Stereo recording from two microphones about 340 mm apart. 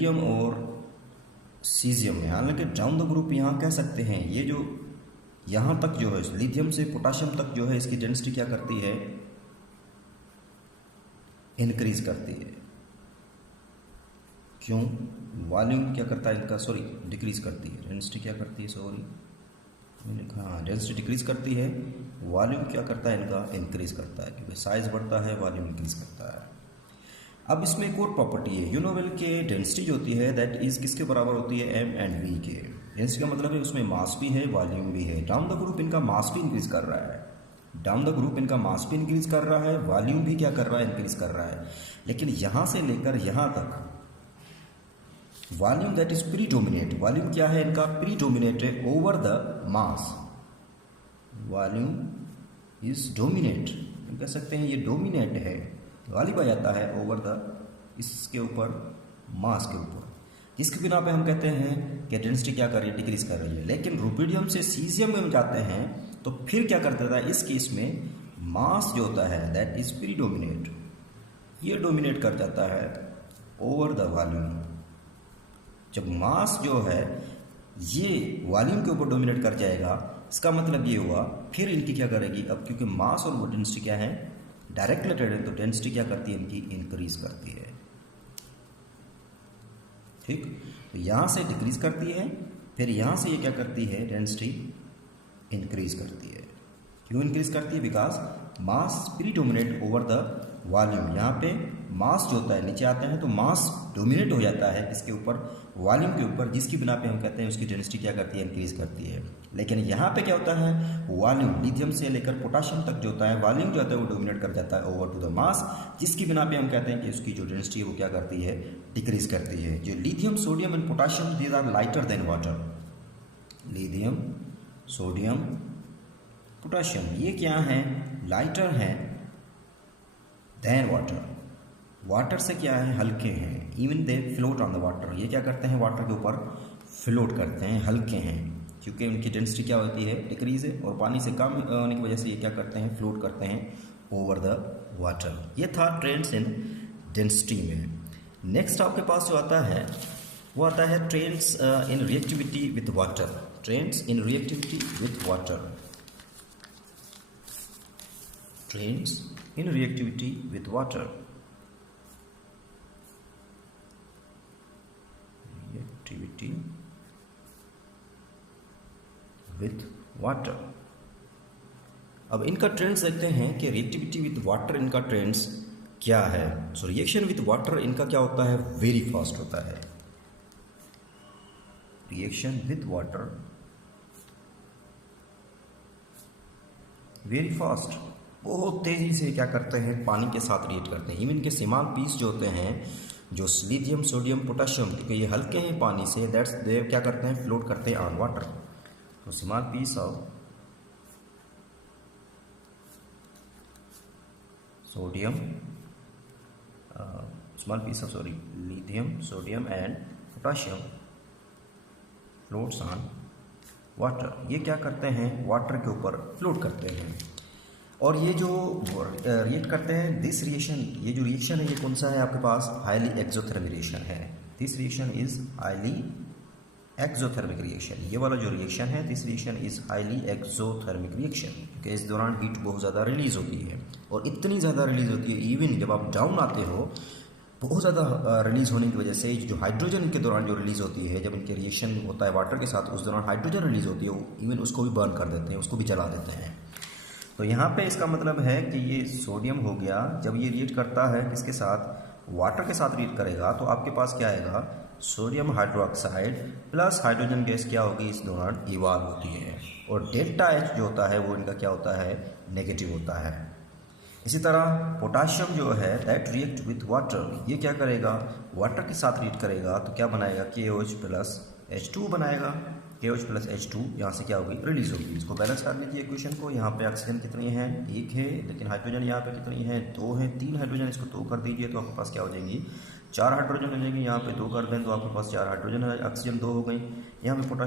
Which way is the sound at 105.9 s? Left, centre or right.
Centre.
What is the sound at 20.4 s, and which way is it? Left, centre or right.
A man's voice, centre.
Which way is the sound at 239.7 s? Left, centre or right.
Centre.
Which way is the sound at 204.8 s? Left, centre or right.
Centre.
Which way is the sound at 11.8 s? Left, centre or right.
Centre.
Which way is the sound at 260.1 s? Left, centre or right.
Centre.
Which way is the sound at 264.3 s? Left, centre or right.
Centre.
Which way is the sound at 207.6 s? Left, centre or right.
Centre.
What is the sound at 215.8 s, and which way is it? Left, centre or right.
A man's voice, centre.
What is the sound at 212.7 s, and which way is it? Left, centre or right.
A man's voice, centre.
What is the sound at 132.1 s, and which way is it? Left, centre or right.
Speech, centre.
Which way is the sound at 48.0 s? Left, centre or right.
Centre.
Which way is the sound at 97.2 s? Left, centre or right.
Centre.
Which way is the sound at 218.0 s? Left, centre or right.
Centre.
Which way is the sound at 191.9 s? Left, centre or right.
Centre.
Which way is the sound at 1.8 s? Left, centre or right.
Centre.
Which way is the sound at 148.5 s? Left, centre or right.
Right.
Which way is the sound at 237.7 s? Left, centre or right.
Centre.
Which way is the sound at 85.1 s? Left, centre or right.
Centre.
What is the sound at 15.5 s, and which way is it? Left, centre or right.
A man's voice, centre.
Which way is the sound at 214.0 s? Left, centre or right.
Centre.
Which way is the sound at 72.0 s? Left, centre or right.
Centre.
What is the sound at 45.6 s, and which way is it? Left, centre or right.
A man's voice, centre.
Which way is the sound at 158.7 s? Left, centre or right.
Centre.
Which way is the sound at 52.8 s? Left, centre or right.
Centre.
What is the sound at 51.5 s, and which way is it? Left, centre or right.
A man's voice, centre.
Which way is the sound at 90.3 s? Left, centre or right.
Centre.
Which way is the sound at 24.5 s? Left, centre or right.
Centre.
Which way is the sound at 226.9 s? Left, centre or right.
Centre.